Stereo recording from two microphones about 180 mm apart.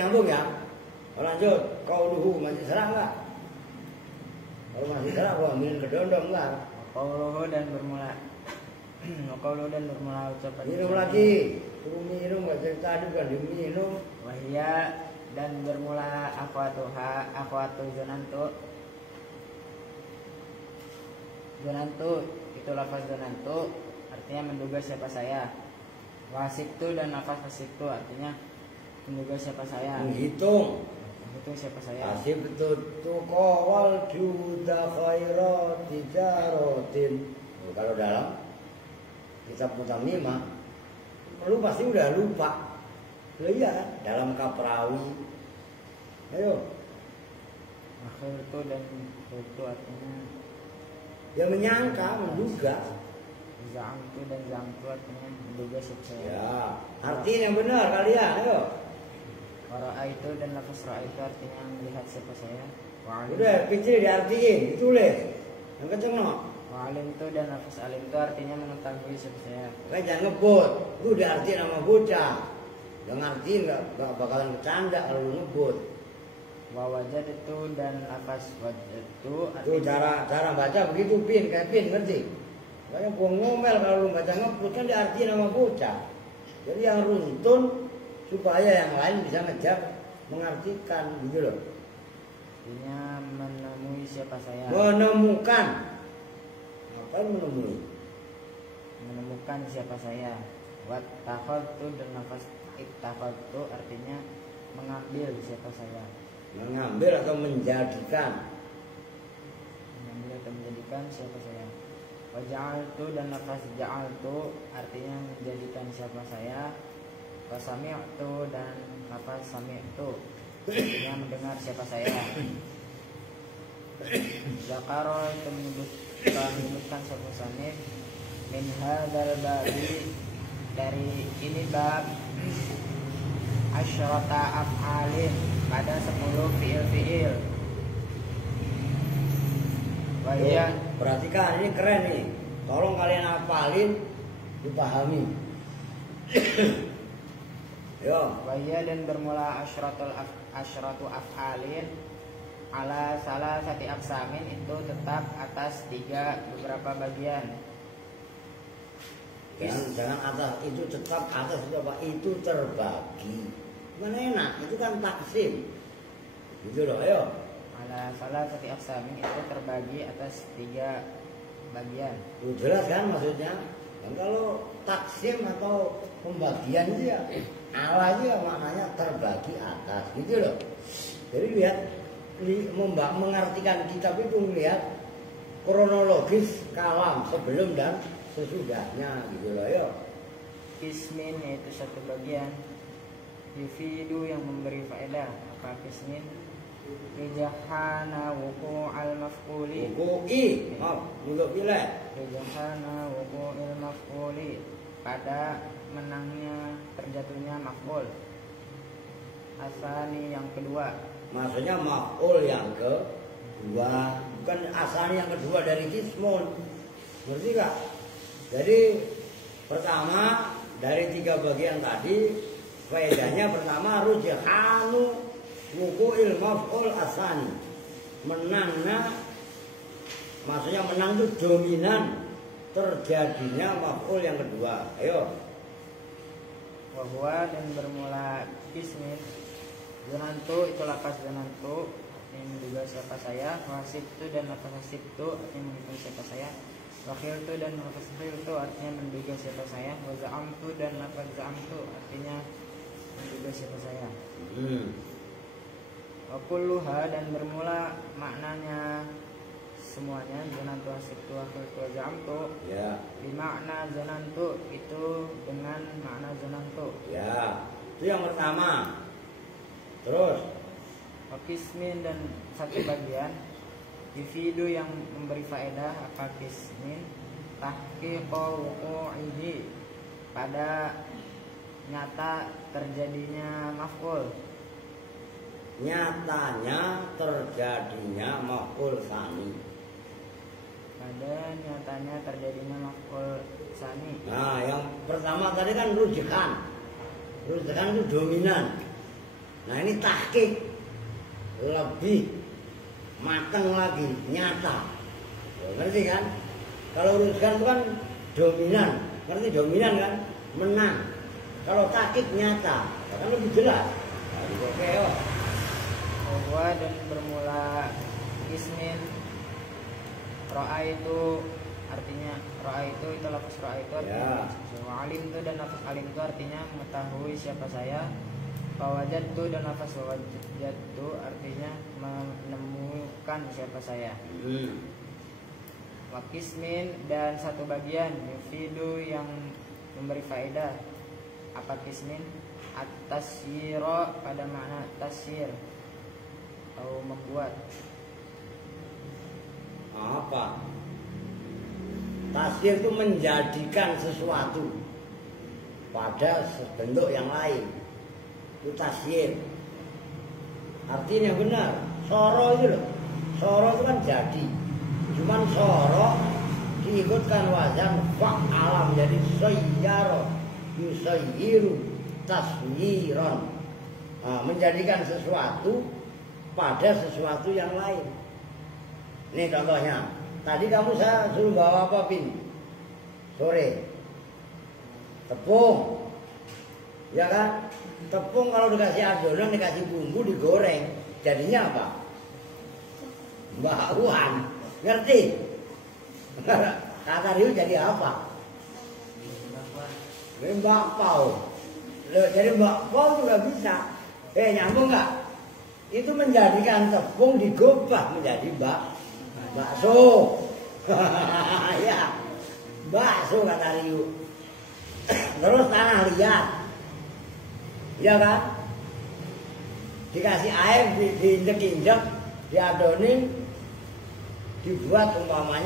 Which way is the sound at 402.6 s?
45° right (ahead or behind).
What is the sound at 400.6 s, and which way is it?
A woman's voice, 50° right (ahead or behind).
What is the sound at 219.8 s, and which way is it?
A man's voice, 45° right (ahead or behind).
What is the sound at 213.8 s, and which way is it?
A man's voice, 45° right (ahead or behind).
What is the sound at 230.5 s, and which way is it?
A man's voice, 45° right (ahead or behind).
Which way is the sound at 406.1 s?
45° right (ahead or behind).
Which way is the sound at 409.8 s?
45° right (ahead or behind).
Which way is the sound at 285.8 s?
45° right (ahead or behind).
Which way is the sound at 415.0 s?
45° right (ahead or behind).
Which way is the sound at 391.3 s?
45° right (ahead or behind).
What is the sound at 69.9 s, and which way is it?
A man's voice, 45° right (ahead or behind).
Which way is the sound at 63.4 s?
45° right (ahead or behind).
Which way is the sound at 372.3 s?
45° right (ahead or behind).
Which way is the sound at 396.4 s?
45° right (ahead or behind).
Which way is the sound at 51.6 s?
45° right (ahead or behind).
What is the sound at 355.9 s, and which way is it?
Speech, 45° right (ahead or behind).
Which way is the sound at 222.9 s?
45° right (ahead or behind).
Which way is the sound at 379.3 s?
45° right (ahead or behind).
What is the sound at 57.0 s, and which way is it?
A man's voice, 45° right (ahead or behind).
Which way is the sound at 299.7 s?
45° right (ahead or behind).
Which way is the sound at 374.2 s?
45° right (ahead or behind).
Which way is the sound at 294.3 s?
40° right (ahead or behind).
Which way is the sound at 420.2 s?
40° right (ahead or behind).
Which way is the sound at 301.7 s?
45° right (ahead or behind).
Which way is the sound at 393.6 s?
45° right (ahead or behind).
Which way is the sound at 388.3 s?
45° right (ahead or behind).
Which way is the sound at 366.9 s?
45° right (ahead or behind).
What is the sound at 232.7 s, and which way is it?
A man's voice, 45° right (ahead or behind).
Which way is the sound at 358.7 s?
45° right (ahead or behind).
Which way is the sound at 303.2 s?
45° right (ahead or behind).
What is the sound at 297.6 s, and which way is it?
A man's voice, 45° right (ahead or behind).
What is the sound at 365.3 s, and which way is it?
Speech, 45° right (ahead or behind).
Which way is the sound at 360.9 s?
40° right (ahead or behind).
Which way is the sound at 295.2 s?
45° right (ahead or behind).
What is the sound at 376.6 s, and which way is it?
Speech, 45° right (ahead or behind).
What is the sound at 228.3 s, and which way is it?
A man's voice, 45° right (ahead or behind).